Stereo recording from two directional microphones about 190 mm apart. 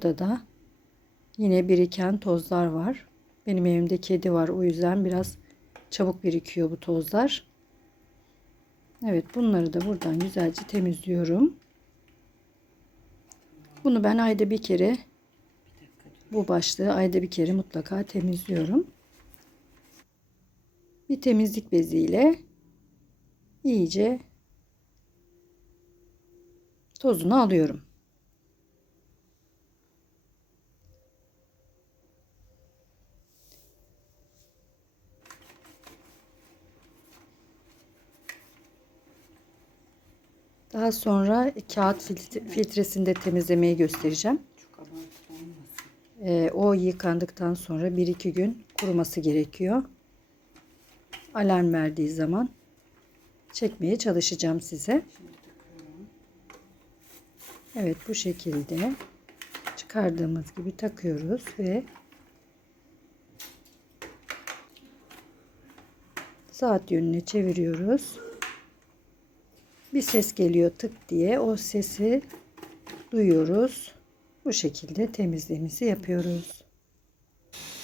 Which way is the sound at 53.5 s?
5° left (ahead or behind).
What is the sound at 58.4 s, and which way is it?
Speech, 5° left (ahead or behind).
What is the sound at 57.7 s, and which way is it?
Speech, 5° left (ahead or behind).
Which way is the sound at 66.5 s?
5° left (ahead or behind).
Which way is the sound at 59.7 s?
Centre (ahead or behind).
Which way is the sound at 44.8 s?
20° left (ahead or behind).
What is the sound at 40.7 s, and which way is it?
Speech, centre (ahead or behind).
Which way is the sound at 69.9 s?
5° left (ahead or behind).